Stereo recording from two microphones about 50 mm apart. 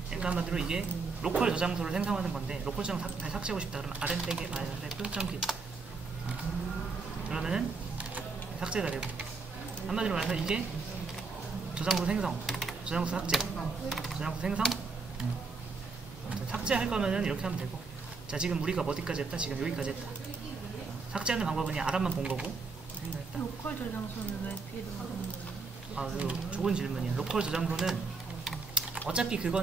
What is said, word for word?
그러니까 한마디로 이게 로컬 저장소를 생성하는 건데 로컬 저장소 다시 삭제하고 싶다 그러면 rm-rf.git 그러면은 삭제가 되고 한마디로 말해서 이게 저장소 생성, 저장소 삭제, 저장소 생성 삭제할 거면은 이렇게 하면 되고 자 지금 우리가 어디까지 했다? 지금 여기까지 했다. 삭제하는 방법은 그냥 rm만 본 거고 생각했다. 로컬 저장소는 왜 필요한 거예요? 아, 그 좋은 질문이야. 로컬 저장소는 어차피 그건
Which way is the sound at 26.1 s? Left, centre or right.
Right.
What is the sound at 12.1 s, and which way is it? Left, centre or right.
Speech, centre.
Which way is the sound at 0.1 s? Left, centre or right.
Centre.